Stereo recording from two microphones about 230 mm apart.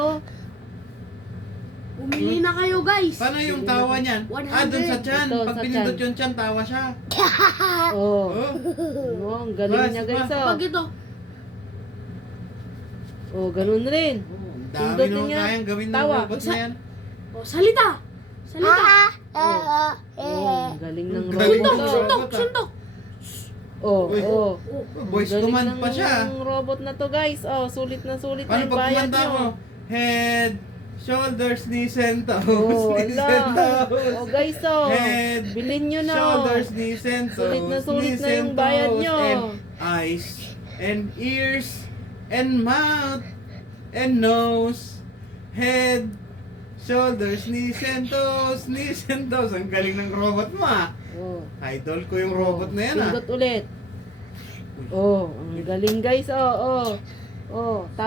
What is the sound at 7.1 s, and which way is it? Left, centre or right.
Speech, centre.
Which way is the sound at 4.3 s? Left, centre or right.
Centre.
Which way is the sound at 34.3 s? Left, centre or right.
Left.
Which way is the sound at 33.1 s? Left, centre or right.
Centre.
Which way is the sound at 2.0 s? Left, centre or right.
Centre.